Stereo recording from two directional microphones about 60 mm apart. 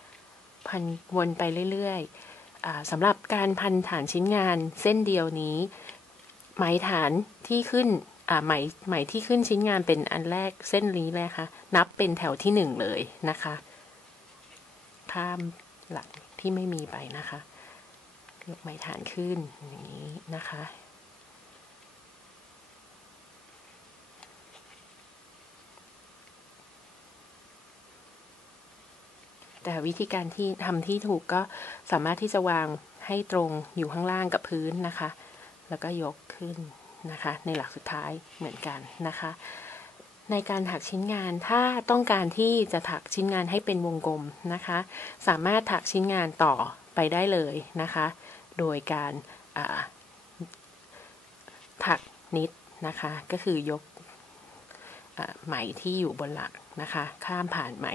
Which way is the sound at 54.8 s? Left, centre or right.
Left.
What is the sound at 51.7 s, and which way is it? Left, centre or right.
Speech, left.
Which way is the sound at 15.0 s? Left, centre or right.
Left.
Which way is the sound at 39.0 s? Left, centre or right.
Left.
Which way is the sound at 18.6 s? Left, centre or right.
Left.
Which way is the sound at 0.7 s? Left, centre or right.
Left.